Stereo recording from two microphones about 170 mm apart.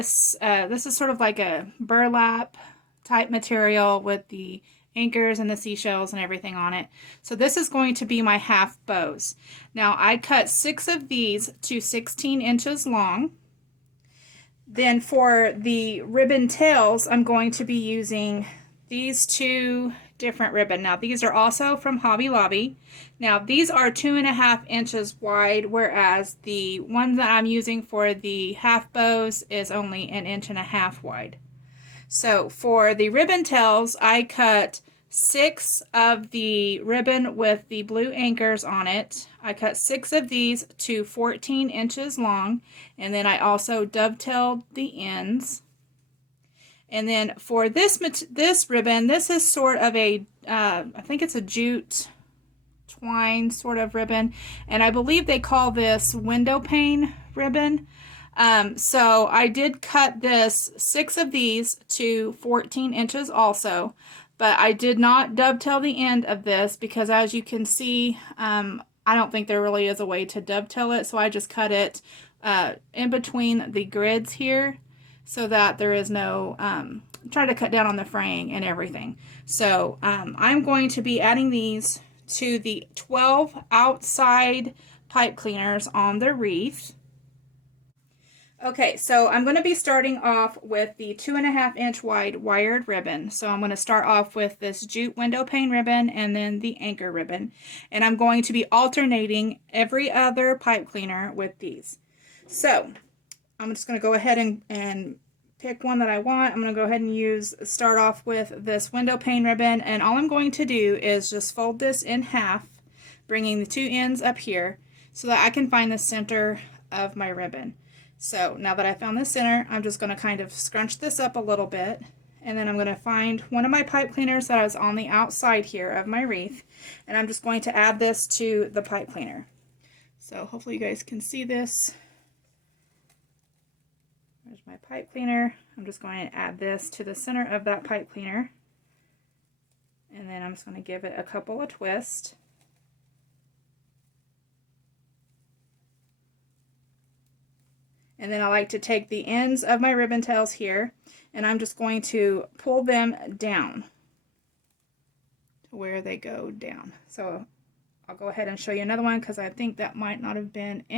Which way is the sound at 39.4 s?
35° left (ahead or behind).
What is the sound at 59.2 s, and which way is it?
A woman's voice, 35° left (ahead or behind).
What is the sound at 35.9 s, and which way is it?
A woman's voice, 35° left (ahead or behind).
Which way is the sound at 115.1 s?
40° left (ahead or behind).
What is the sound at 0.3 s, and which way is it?
Speech, 40° left (ahead or behind).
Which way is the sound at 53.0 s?
25° left (ahead or behind).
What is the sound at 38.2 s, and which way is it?
Speech, 55° left (ahead or behind).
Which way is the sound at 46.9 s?
35° left (ahead or behind).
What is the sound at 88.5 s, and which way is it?
A woman's voice, 45° left (ahead or behind).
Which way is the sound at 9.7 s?
35° left (ahead or behind).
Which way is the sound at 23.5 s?
35° left (ahead or behind).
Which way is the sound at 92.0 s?
45° left (ahead or behind).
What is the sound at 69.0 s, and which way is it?
Speech, 25° left (ahead or behind).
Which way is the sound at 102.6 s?
55° left (ahead or behind).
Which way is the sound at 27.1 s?
30° left (ahead or behind).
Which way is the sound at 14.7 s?
45° left (ahead or behind).